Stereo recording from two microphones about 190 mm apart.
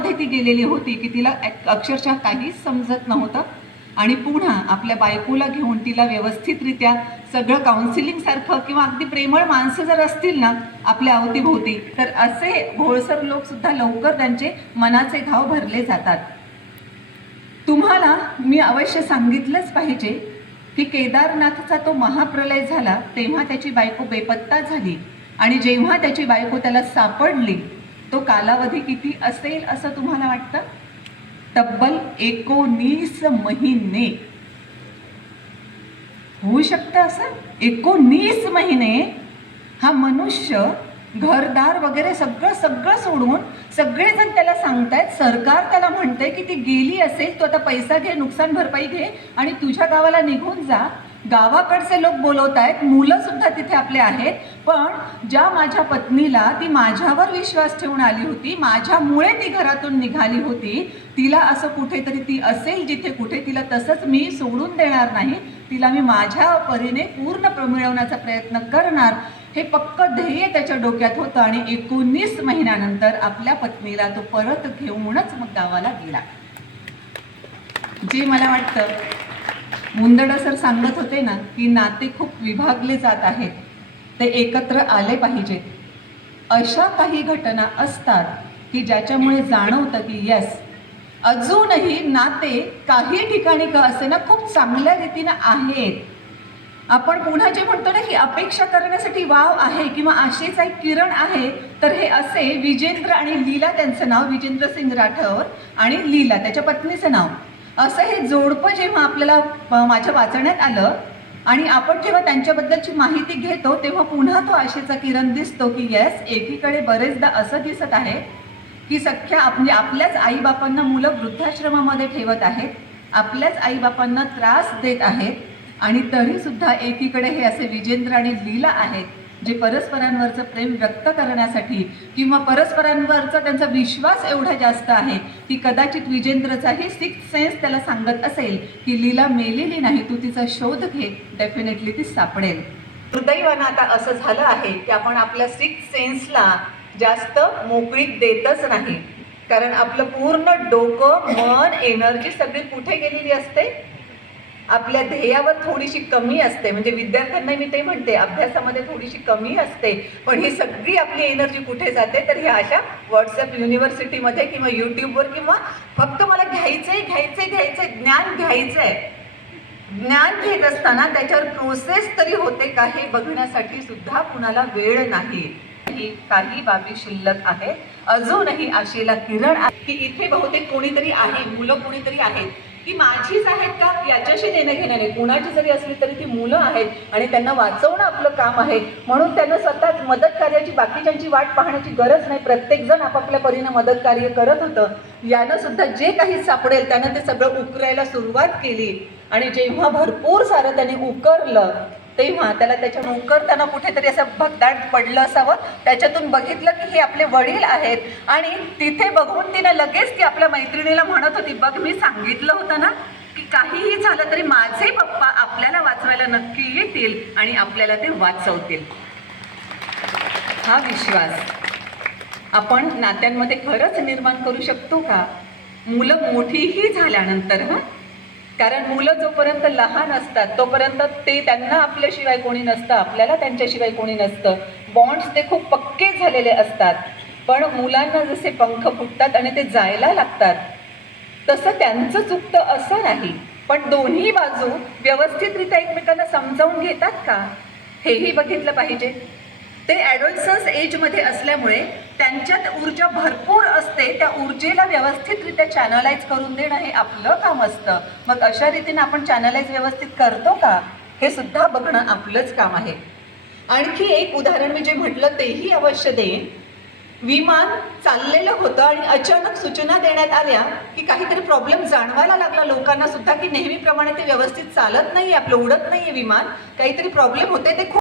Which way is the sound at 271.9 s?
35° right (ahead or behind).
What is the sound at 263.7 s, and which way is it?
A woman's voice, 35° right (ahead or behind).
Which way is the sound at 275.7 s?
35° right (ahead or behind).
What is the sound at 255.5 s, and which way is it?
A woman's voice, 50° left (ahead or behind).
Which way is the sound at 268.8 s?
35° right (ahead or behind).